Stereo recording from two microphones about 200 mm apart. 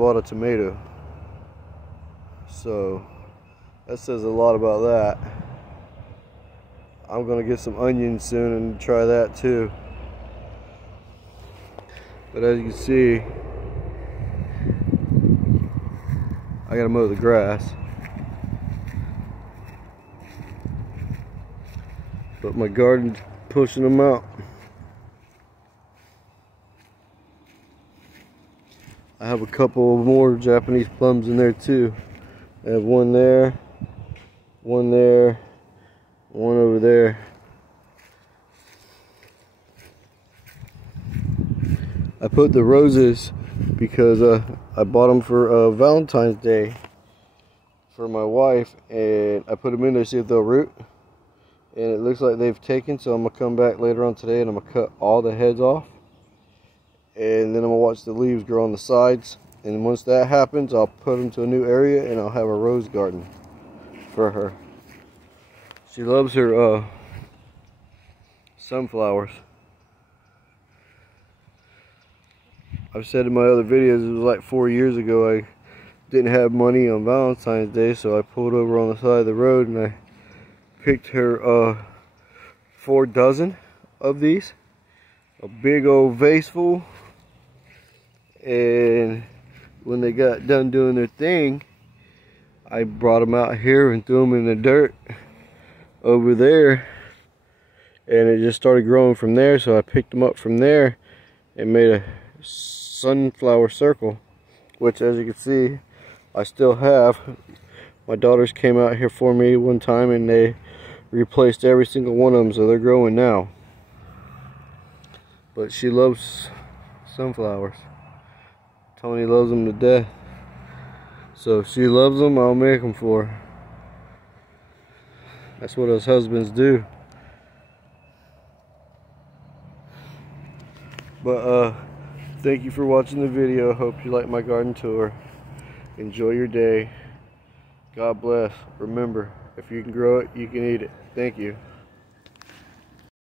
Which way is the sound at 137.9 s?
5° left (ahead or behind).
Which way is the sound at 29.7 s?
15° left (ahead or behind).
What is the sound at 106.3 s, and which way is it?
Speech, 10° left (ahead or behind).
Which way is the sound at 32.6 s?
10° left (ahead or behind).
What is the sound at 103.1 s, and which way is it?
Speech, 20° left (ahead or behind).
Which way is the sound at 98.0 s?
10° left (ahead or behind).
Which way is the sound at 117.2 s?
15° left (ahead or behind).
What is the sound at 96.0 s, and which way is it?
Speech, 5° left (ahead or behind).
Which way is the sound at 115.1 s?
15° left (ahead or behind).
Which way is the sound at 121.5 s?
20° left (ahead or behind).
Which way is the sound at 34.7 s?
10° left (ahead or behind).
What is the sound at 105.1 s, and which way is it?
Speech, 15° right (ahead or behind).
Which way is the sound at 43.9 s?
20° left (ahead or behind).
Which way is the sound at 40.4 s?
60° right (ahead or behind).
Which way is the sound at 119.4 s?
20° left (ahead or behind).